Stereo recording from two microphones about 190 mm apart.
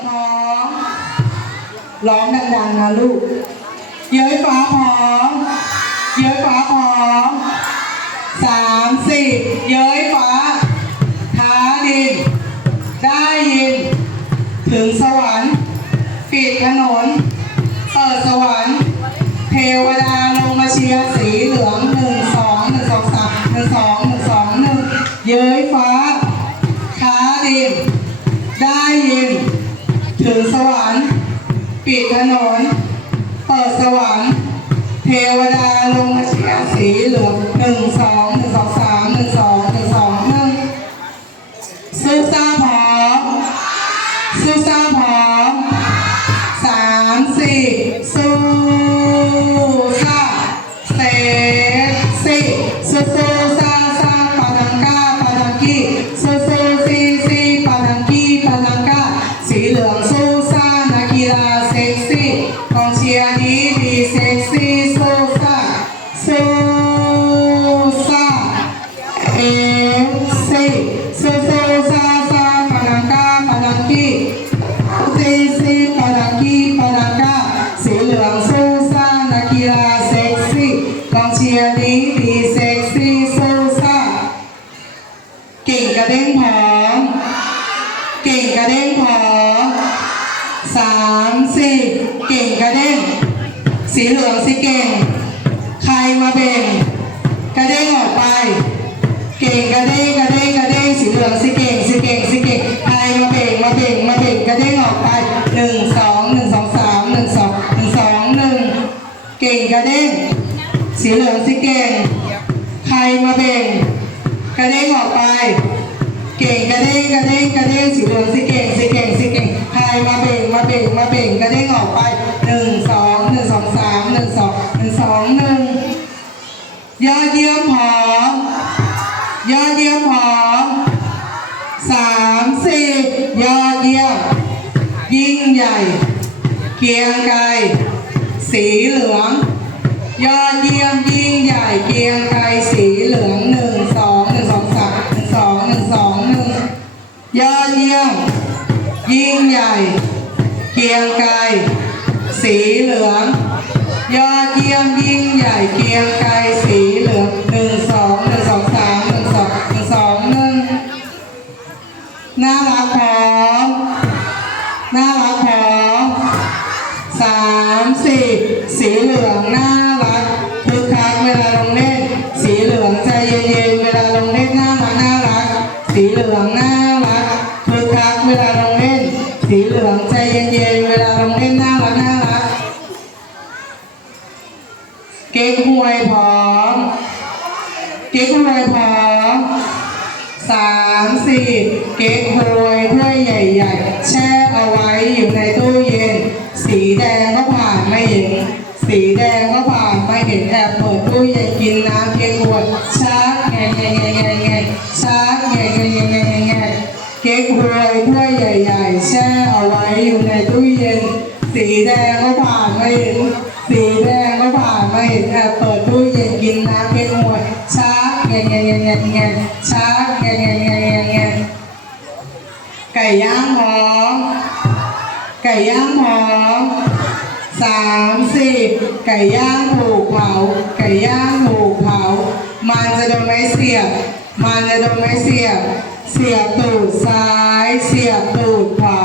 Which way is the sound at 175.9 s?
10° left (ahead or behind).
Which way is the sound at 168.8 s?
60° left (ahead or behind).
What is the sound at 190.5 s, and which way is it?
Female singing, 60° left (ahead or behind).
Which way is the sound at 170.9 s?
60° left (ahead or behind).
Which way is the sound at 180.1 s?
60° left (ahead or behind).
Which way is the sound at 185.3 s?
60° left (ahead or behind).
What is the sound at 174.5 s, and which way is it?
Music, 60° left (ahead or behind).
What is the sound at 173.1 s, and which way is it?
Chant, 60° left (ahead or behind).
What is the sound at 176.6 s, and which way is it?
Music, 60° left (ahead or behind).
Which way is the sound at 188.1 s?
60° left (ahead or behind).